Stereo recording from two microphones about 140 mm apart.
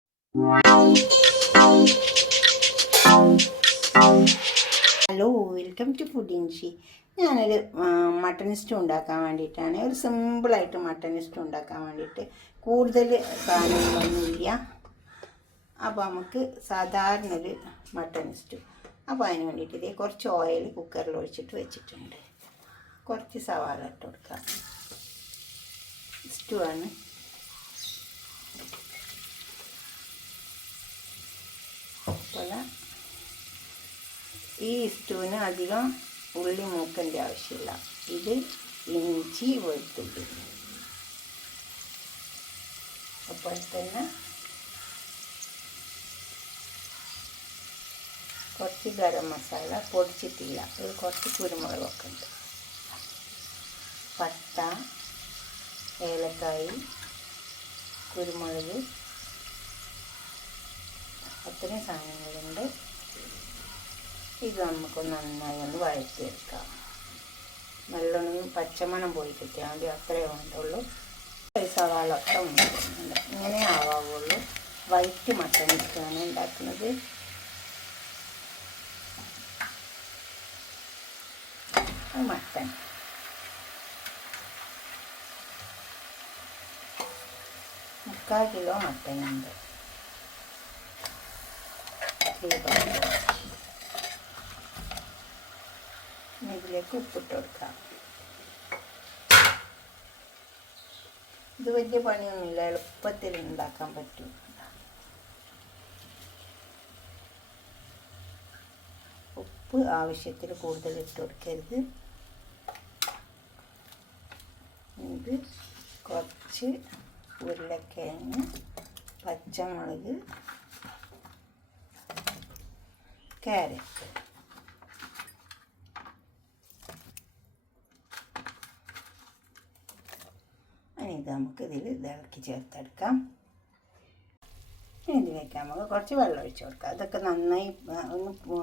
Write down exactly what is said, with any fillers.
Hello, welcome to ഫുഡിൻഷി. ഞാനൊരു mutton stew ഉണ്ടാക്കാൻ വേണ്ടിയിട്ടാണ്. ഒരു സിമ്പിളായിട്ട് മട്ടൺ സ്റ്റൂ ഉണ്ടാക്കാൻ വേണ്ടിയിട്ട് കൂടുതൽ സാധനങ്ങളൊന്നുമില്ല. അപ്പോൾ നമുക്ക് സാധാരണ ഒരു മട്ടൺ സ്റ്റൂ. അപ്പോൾ അതിന് വേണ്ടിയിട്ട് ഇതേ കുറച്ച് ഓയിൽ കുക്കറിൽ ഒഴിച്ചിട്ട് വെച്ചിട്ടുണ്ട്. കുറച്ച് സവാള ഇട്ട് കൊടുക്കാം. സ്റ്റൂ ആണ്. അപ്പോൾ ഈ സ്റ്റൂവിന് അധികം ഉള്ളി മൂക്കേണ്ട ആവശ്യമില്ല. ഇത് ഇഞ്ചി വെളുത്തുള്ളി, അപ്പോൾ തന്നെ കുറച്ച് ഗരം മസാല പൊടിച്ചിട്ടില്ല, ഇത് കുറച്ച് കുരുമുളകൊക്കെ ഉണ്ട്, പട്ട, ഏലക്കായി, കുരുമുളക്, അത്രയും സാധനങ്ങളുണ്ട്. ഇത് നമുക്ക് നന്നായി ഒന്ന് വഴറ്റിയെടുക്കാം. നല്ലോണം പച്ചമണം പോയി കിട്ടിയാൽ മതി, അത്രയേ വേണ്ടുള്ളൂ. സവാള ഒക്കെ ഉണ്ടാക്കുന്നുണ്ട്, ഇങ്ങനെ ആവാവുള്ളൂ. വൈറ്റ് മട്ടൺ ഇട്ടാണ് ഉണ്ടാക്കുന്നത്. മട്ടൺ മുക്കാൽ കിലോ മട്ടനുണ്ട്. ഇതിലേക്ക് ഉപ്പിട്ട് കൊടുക്കാം. ഇത് വലിയ പണിയൊന്നുമില്ല, എളുപ്പത്തിൽ ഉണ്ടാക്കാൻ പറ്റും. ഉപ്പ് ആവശ്യത്തിൽ കൂടുതൽ ഇട്ട് കൊടുക്കരുത്. ഇത് കുറച്ച് ഉരുളക്കിഴങ്ങ്, പച്ചമുളക്, ക്യാരറ്റ്, ഇത് നമുക്ക് ഇതിൽ ഇളക്കി ചേർത്തെടുക്കാം. ഇതിലേക്ക് നമുക്ക് കുറച്ച് വെള്ളം ഒഴിച്ച് കൊടുക്കാം. അതൊക്കെ നന്നായി ഒന്ന്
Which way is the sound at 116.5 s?
10° left (ahead or behind).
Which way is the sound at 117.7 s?
15° left (ahead or behind).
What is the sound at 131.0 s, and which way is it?
A woman's voice, 15° left (ahead or behind).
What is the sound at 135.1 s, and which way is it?
Speech, 15° left (ahead or behind).